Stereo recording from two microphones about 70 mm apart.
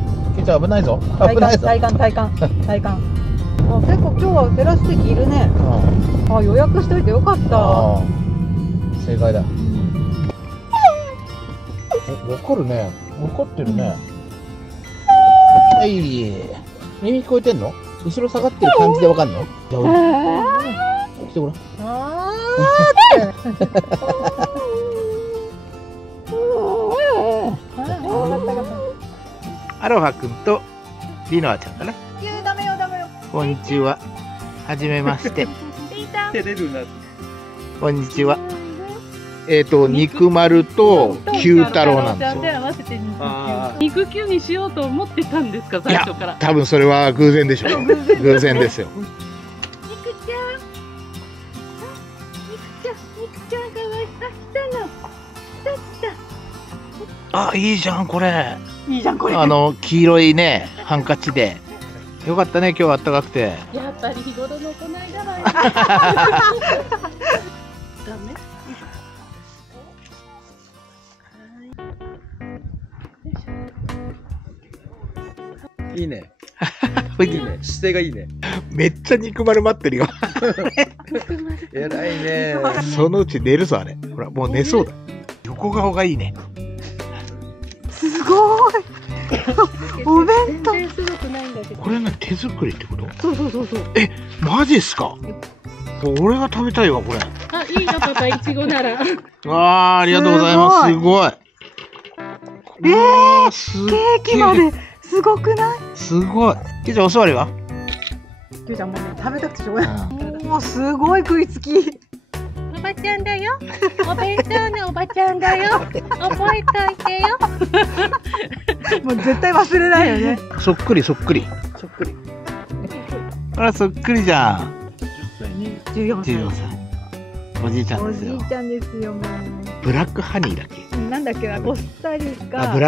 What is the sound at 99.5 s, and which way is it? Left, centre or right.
Speech, centre.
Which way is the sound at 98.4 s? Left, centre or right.
Left.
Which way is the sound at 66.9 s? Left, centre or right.
Left.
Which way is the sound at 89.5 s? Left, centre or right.
Right.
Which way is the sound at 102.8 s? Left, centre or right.
Right.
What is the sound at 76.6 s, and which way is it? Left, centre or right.
A woman's voice, centre.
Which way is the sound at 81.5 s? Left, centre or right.
Right.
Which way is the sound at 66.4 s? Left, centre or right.
Left.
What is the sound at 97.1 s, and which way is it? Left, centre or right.
Music, right.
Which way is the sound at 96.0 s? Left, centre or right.
Centre.